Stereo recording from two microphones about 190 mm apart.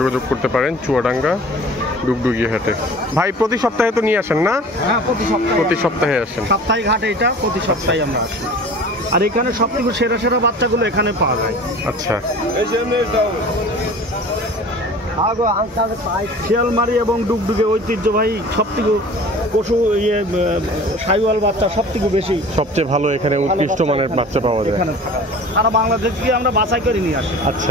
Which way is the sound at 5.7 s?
5° right (ahead or behind).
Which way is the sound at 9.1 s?
55° right (ahead or behind).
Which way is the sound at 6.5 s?
70° right (ahead or behind).